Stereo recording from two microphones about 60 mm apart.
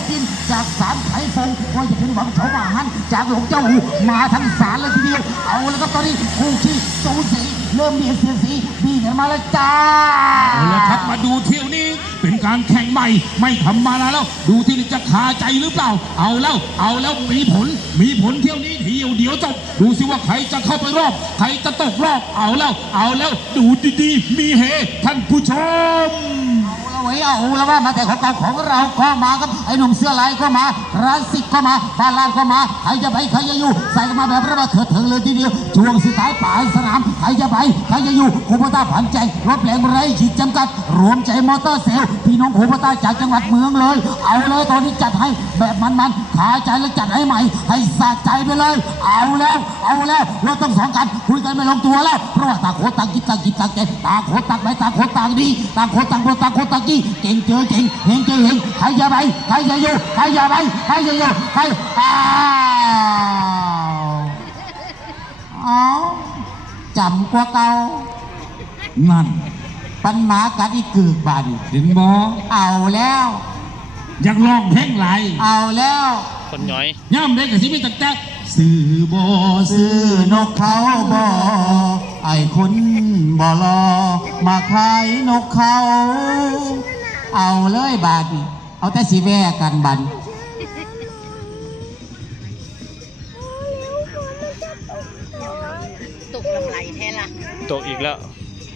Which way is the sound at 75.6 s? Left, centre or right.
Centre.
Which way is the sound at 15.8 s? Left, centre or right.
Centre.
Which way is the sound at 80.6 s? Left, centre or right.
Centre.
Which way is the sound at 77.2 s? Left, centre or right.
Centre.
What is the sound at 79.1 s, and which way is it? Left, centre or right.
Music, centre.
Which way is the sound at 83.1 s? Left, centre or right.
Centre.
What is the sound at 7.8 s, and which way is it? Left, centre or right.
A man's voice, centre.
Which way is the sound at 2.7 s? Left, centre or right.
Right.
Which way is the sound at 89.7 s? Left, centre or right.
Centre.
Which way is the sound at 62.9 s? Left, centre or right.
Centre.